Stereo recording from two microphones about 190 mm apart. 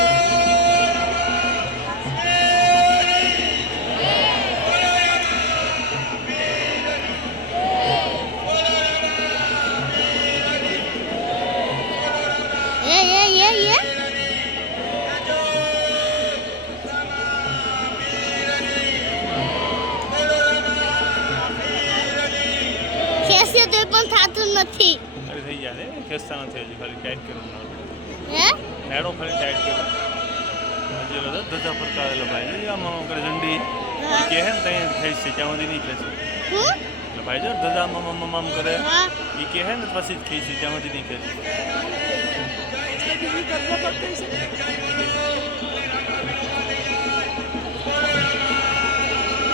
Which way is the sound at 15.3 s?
70° right (ahead or behind).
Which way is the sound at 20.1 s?
65° right (ahead or behind).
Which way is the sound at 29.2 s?
65° right (ahead or behind).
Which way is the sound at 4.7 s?
65° right (ahead or behind).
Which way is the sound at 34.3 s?
60° right (ahead or behind).